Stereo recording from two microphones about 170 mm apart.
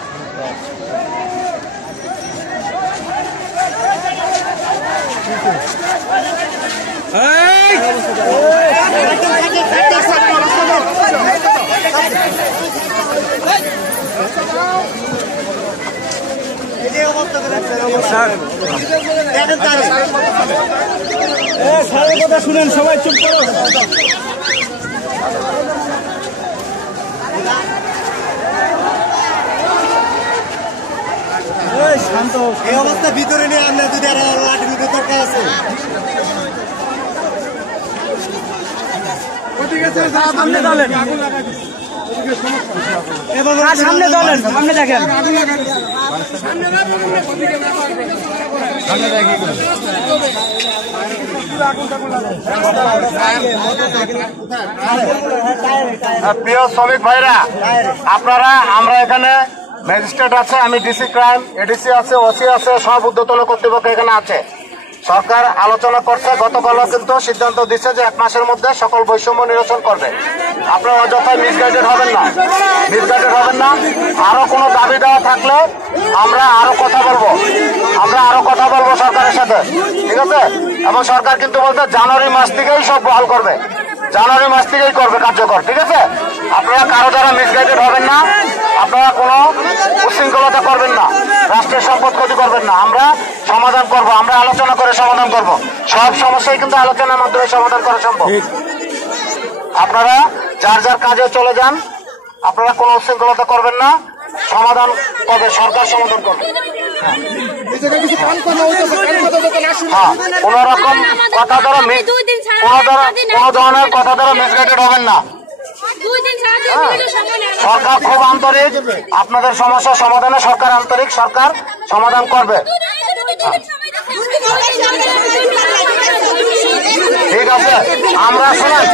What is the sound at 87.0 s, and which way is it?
Speech, 10° left (ahead or behind).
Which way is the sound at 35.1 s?
70° left (ahead or behind).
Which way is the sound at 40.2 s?
30° left (ahead or behind).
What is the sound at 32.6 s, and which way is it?
A man's voice, 60° left (ahead or behind).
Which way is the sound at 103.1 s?
15° left (ahead or behind).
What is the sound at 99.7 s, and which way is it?
Speech, 10° left (ahead or behind).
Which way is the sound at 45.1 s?
65° left (ahead or behind).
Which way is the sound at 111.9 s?
75° right (ahead or behind).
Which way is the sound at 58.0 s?
Centre (ahead or behind).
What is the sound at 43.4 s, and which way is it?
Speech, 50° left (ahead or behind).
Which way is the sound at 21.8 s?
45° left (ahead or behind).